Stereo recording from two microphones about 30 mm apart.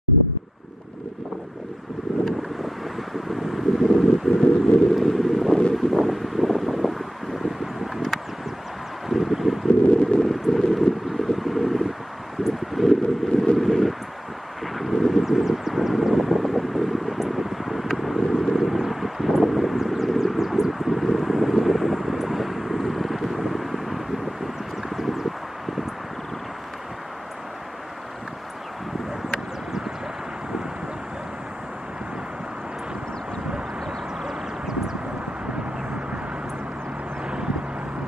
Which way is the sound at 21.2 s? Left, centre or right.
Centre.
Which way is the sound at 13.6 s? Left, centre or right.
Centre.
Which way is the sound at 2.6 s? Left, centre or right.
Centre.